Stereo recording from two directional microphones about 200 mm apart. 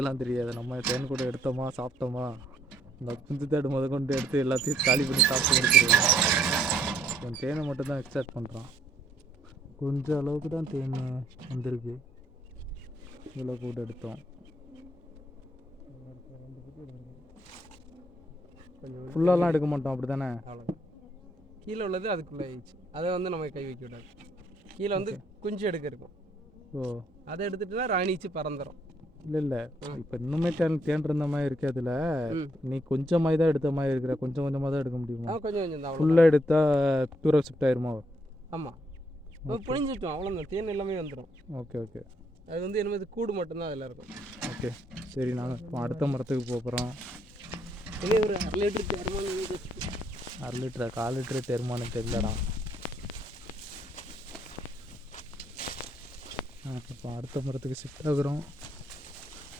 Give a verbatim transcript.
எல்லாம் தெரியாது. நம்ம தேன் கூட எடுத்தோமா சாப்பிட்டோமா, இந்த குஞ்சு தேடு முத கொண்டு எடுத்து எல்லாத்தையும் காலி பண்ணி சாப்பிட்டு கொடுத்துருவோம். என் தேனை மட்டும் தான் எக்ஸ்ட்ராக்ட் பண்ணுறான். கொஞ்சம் அளவுக்கு தான் தேன் வந்திருக்கு, இவ்வளோ கூட எடுத்தோம். ஃபுல்லாலாம் எடுக்க மாட்டோம் அப்படி தானே. கீழே உள்ளது அதுக்குள்ளே ஆயிடுச்சு, அதை வந்து நம்ம கை வைக்க விடாது. கீழே வந்து குஞ்சு எடுக்க இருக்கும். ஓ, அதை எடுத்துட்டுனா ராணிச்சு பறந்துடும். இல்லை இல்லை, இப்போ இன்னுமே தேன் தேன் இருந்த மாதிரி இருக்கு. அதில் நீ கொஞ்சமாக தான் எடுத்த மாதிரி இருக்கிற, கொஞ்சம் கொஞ்சமாக தான் எடுக்க முடியுமா? கொஞ்சம் கொஞ்சம் தான். ஃபுல்லாக எடுத்தால் பியூரா ஷிஃப்ட் ஆயிருமா? ஆமாம், புளிஞ்சிட்டோம் அவ்வளோதான், தேன் எல்லாமே வந்துடும். ஓகே ஓகே, அது வந்து என்ன கூடு மட்டும்தான் அதில் இருக்கும். ஓகே சரி, நாங்கள் இப்போ அடுத்த மரத்துக்கு போகிறோம். இதே ஒரு அரை லிட்டரு தெர்மானு, அரை லிட்டரா கால் லிட்டரு தெர்மானு தெரியலடா. இப்போ அடுத்த மரத்துக்கு ஷிஃப்ட் ஆகுறோம்.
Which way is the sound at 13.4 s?
10° right (ahead or behind).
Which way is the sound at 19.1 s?
10° left (ahead or behind).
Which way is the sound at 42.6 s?
45° right (ahead or behind).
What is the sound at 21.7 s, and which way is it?
A man's voice, 30° right (ahead or behind).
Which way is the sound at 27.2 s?
50° right (ahead or behind).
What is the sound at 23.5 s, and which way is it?
A man's voice, 45° right (ahead or behind).